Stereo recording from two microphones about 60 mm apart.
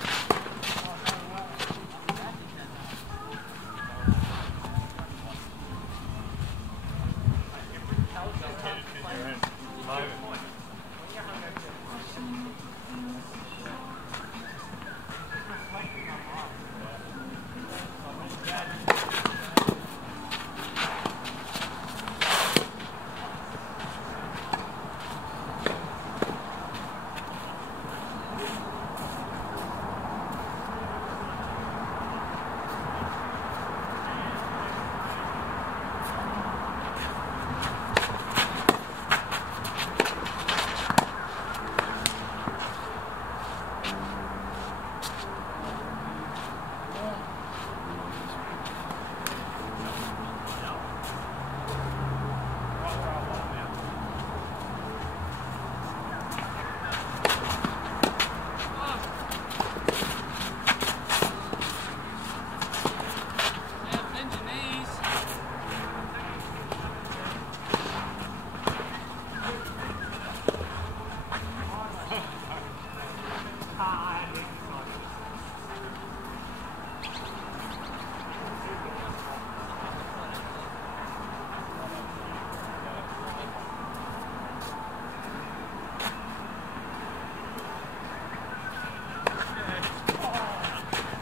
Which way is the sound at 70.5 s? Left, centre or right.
Right.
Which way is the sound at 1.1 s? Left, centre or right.
Centre.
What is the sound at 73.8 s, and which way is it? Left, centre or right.
Music, right.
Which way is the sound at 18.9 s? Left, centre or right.
Left.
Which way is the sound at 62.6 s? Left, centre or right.
Left.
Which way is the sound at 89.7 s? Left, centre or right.
Right.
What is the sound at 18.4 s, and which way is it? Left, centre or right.
Chopping, left.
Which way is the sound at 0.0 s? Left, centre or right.
Centre.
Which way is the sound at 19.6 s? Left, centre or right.
Centre.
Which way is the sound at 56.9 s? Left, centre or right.
Left.